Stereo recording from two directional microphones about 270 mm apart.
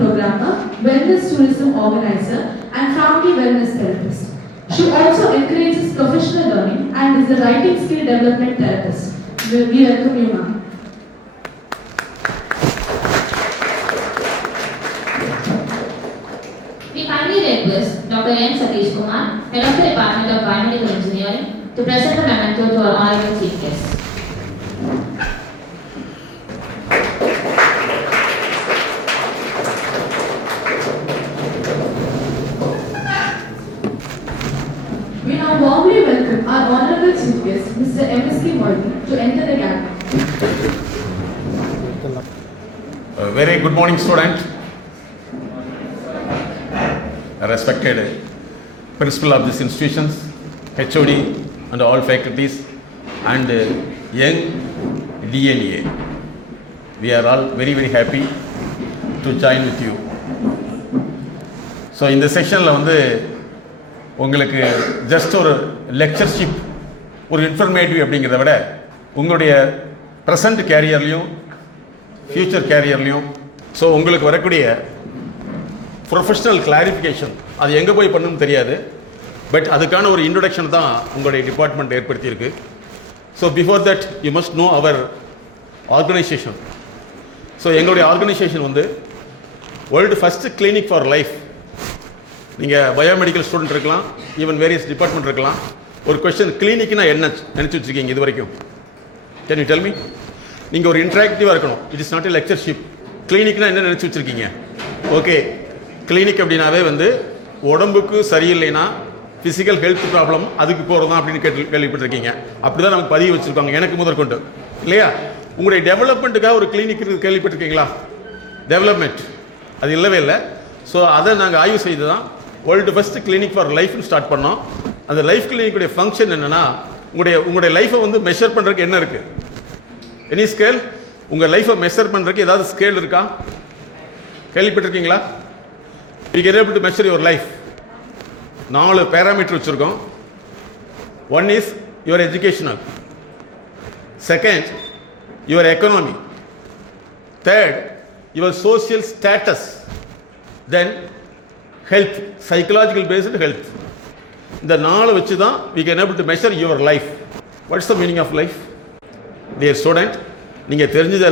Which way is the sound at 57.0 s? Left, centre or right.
Left.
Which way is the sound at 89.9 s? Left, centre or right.
Left.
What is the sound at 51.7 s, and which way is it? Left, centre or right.
A man's voice, left.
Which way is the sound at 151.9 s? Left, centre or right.
Left.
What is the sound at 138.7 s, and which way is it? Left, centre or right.
A man's voice, left.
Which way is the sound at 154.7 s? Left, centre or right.
Left.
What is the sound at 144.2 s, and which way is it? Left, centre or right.
A man's voice, left.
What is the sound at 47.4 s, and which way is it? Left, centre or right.
A man's voice, left.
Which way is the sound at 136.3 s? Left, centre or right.
Left.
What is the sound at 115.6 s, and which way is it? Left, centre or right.
A man's voice, left.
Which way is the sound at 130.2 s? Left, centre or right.
Left.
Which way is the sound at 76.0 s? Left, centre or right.
Left.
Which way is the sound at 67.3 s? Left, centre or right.
Left.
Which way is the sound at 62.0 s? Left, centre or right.
Left.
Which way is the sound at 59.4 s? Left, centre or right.
Left.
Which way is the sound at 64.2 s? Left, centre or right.
Left.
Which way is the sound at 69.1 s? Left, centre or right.
Left.